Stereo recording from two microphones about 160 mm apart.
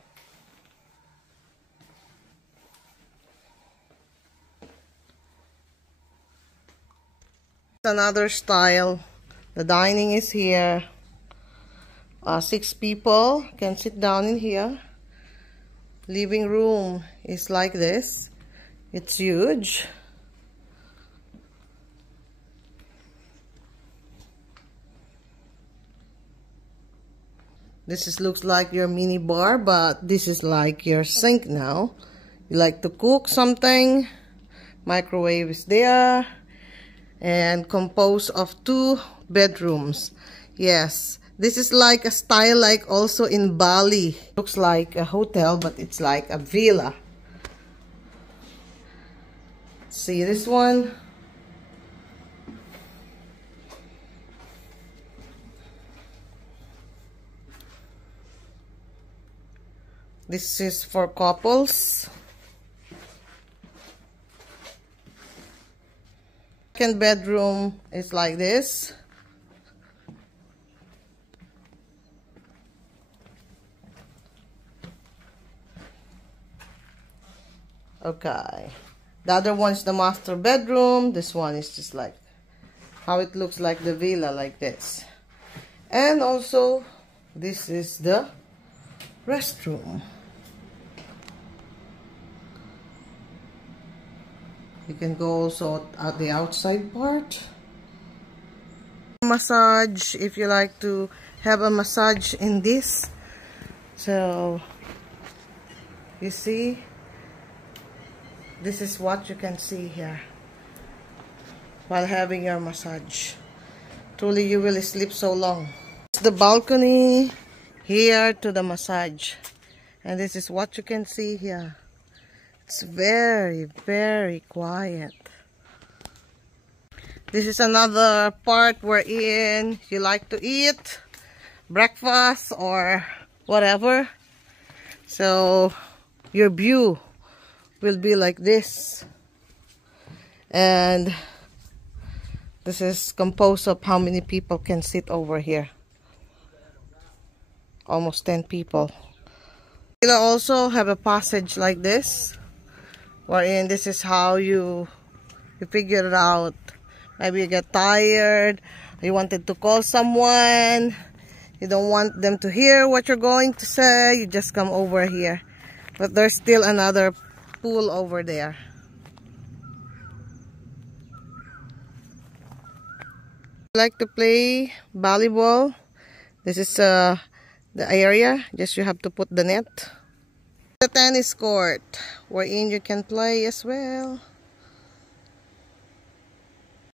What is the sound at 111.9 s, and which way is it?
Speech, centre (ahead or behind).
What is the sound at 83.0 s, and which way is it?
Speech, 10° left (ahead or behind).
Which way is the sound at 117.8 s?
5° right (ahead or behind).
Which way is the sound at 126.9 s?
15° right (ahead or behind).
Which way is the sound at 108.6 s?
10° right (ahead or behind).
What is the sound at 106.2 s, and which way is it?
Speech, 15° right (ahead or behind).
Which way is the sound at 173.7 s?
Centre (ahead or behind).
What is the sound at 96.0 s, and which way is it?
Speech, 25° left (ahead or behind).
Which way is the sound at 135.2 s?
5° right (ahead or behind).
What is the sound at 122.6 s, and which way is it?
Speech, 20° right (ahead or behind).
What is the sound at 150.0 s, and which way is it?
Speech, centre (ahead or behind).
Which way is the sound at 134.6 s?
5° right (ahead or behind).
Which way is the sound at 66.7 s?
Centre (ahead or behind).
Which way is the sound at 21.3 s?
10° left (ahead or behind).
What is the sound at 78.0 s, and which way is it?
Speech, centre (ahead or behind).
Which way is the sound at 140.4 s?
Centre (ahead or behind).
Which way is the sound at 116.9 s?
15° right (ahead or behind).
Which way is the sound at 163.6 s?
20° right (ahead or behind).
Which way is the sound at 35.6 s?
15° left (ahead or behind).